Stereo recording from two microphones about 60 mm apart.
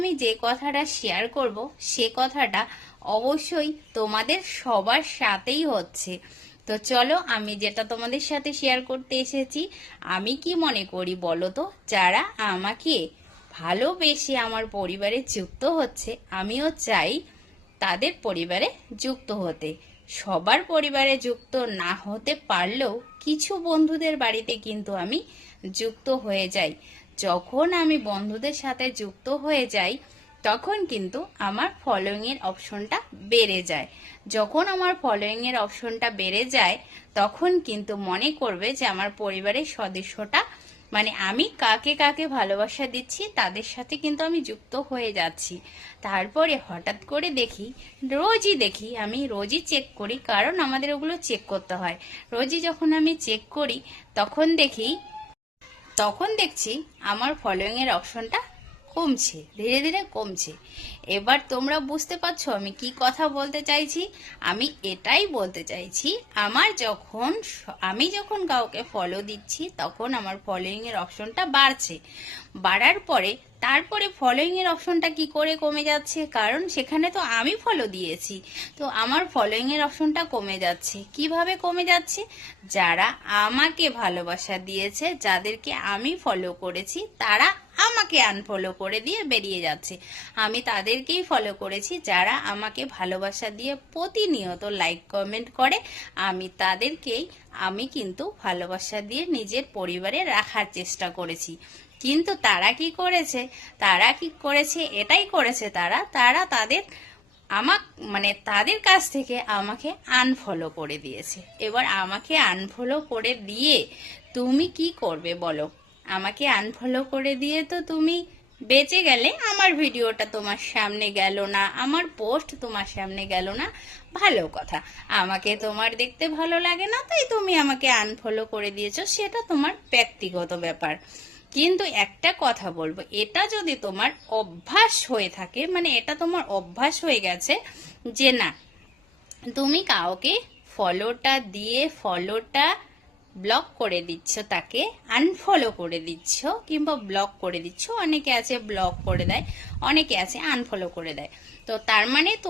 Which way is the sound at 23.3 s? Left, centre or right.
Right.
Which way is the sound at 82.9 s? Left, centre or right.
Centre.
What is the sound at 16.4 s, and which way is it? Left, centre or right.
Speech, right.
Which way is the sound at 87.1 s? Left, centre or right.
Centre.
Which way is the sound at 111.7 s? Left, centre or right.
Centre.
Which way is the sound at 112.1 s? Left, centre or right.
Right.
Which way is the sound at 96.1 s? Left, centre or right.
Centre.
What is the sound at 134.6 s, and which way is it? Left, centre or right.
A woman's voice, centre.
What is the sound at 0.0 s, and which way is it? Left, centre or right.
Speech, right.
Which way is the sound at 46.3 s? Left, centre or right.
Right.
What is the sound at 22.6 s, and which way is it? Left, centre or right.
Speech, right.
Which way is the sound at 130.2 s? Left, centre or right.
Right.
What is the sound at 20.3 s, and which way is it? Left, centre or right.
Speech, centre.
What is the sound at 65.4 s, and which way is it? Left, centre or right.
A woman's voice, centre.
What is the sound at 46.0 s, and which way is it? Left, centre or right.
A woman's voice, centre.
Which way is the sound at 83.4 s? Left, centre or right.
Right.